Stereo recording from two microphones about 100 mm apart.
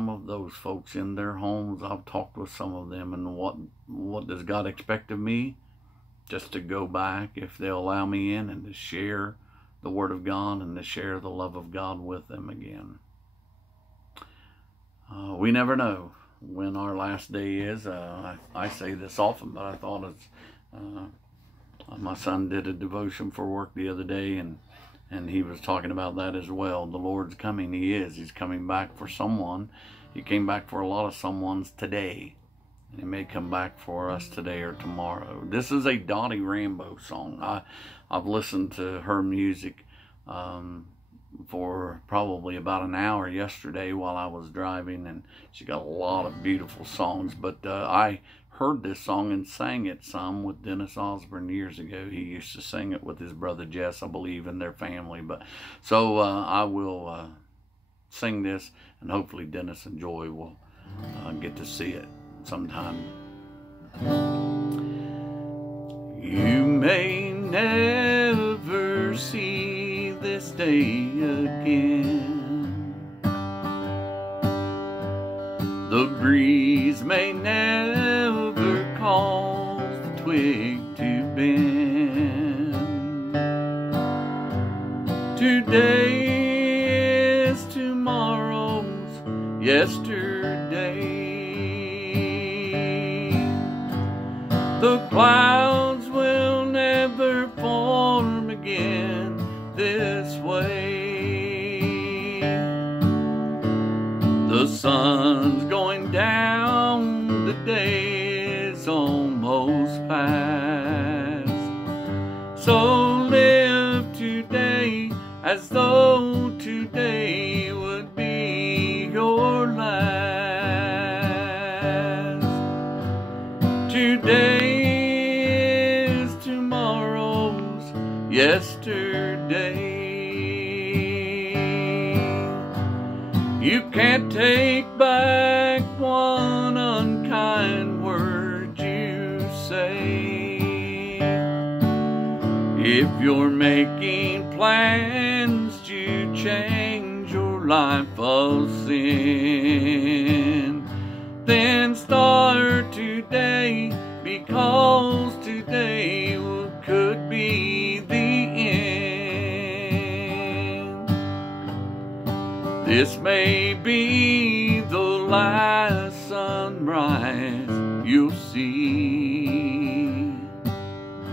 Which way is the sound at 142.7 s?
Centre (ahead or behind).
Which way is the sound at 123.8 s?
5° right (ahead or behind).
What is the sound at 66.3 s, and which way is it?
Music, centre (ahead or behind).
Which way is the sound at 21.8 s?
5° right (ahead or behind).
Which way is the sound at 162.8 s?
Centre (ahead or behind).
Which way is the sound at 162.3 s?
35° left (ahead or behind).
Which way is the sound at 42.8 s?
5° right (ahead or behind).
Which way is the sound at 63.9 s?
25° left (ahead or behind).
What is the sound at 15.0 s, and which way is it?
Speech, 10° right (ahead or behind).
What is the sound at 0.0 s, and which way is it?
Speech, 10° right (ahead or behind).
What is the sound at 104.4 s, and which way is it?
Music, 5° right (ahead or behind).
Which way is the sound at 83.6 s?
35° left (ahead or behind).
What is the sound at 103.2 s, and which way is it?
Music, 30° left (ahead or behind).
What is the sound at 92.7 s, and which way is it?
Music, centre (ahead or behind).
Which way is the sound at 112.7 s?
5° right (ahead or behind).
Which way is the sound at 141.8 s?
35° left (ahead or behind).